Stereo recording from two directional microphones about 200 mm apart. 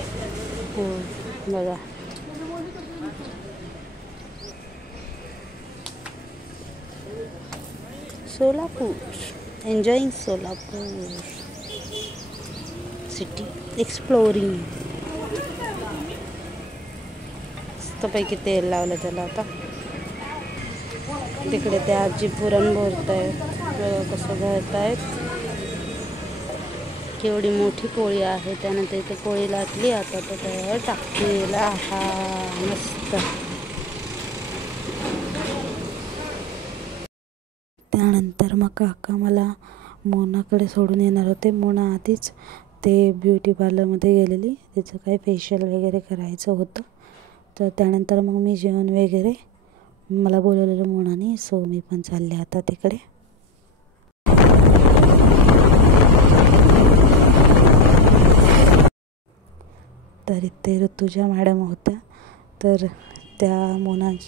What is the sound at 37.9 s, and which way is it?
Speech, 55° right (ahead or behind).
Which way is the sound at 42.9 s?
45° right (ahead or behind).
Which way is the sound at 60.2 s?
45° right (ahead or behind).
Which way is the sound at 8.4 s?
5° left (ahead or behind).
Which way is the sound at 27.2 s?
Centre (ahead or behind).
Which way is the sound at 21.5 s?
5° right (ahead or behind).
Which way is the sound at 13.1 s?
Centre (ahead or behind).